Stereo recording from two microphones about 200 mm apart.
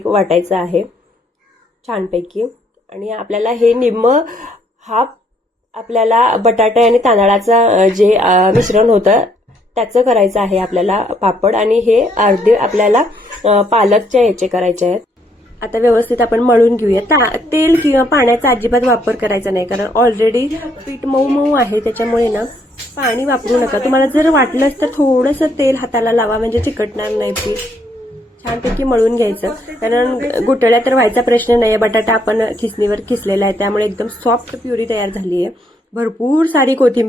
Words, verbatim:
वाटायचं आहे छानपैकी. आणि आपल्याला हे निम्म हाफ आपल्याला बटाटे आणि तांदळाचं जे मिश्रण होतं त्याचं करायचं आहे आपल्याला पापड. आणि हे अर्धे आपल्याला पालकच्या याचे करायचे आहेत. आता व्यवस्थित आपण मळून घेऊया. तेल किंवा पाण्याचा अजिबात वापर करायचा नाही, कारण ऑलरेडी पीठ मऊ मऊ आहे, त्याच्यामुळे ना पाणी वापरू नका. तुम्हाला जर वाटलंच तर थोडंसं तेल हाताला लावा, म्हणजे चिकटणार नाही पीठ. छानपैकी मळून घ्यायचं, कारण गुठळ्या तर व्हायचा प्रश्न नाही. बटाटा आपण खिसणीवर खिसलेला आहे, त्यामुळे एकदम सॉफ्ट प्युरी तयार झाली आहे. भरपूर सारी कोथिंबीर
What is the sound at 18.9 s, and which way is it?
Speech, 10° right (ahead or behind).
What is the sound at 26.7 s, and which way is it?
Speech, 20° right (ahead or behind).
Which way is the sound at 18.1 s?
15° left (ahead or behind).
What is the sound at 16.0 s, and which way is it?
A woman's voice, 10° left (ahead or behind).